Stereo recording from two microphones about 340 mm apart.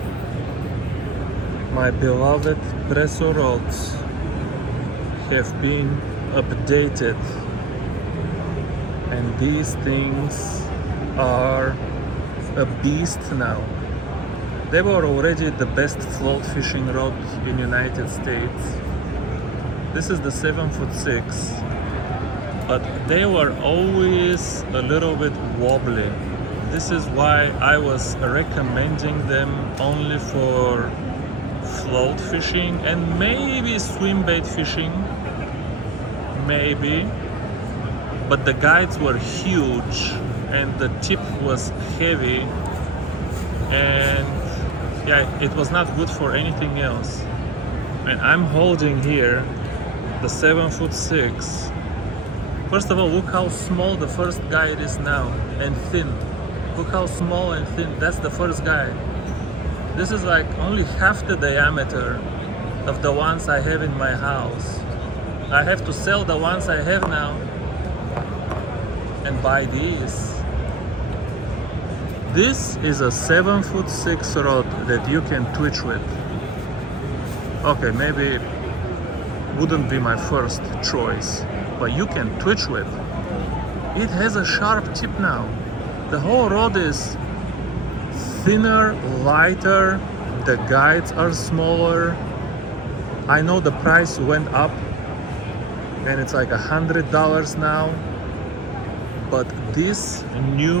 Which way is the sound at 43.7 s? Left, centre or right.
Centre.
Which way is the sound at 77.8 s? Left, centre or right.
Centre.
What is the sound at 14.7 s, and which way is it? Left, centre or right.
Speech, centre.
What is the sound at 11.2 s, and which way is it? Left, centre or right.
Speech, centre.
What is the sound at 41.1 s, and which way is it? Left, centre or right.
Speech, centre.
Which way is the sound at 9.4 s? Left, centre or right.
Centre.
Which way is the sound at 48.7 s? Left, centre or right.
Centre.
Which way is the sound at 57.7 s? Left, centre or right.
Centre.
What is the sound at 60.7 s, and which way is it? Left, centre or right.
Speech, centre.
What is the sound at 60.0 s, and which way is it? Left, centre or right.
Speech, centre.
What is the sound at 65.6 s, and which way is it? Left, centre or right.
Speech, centre.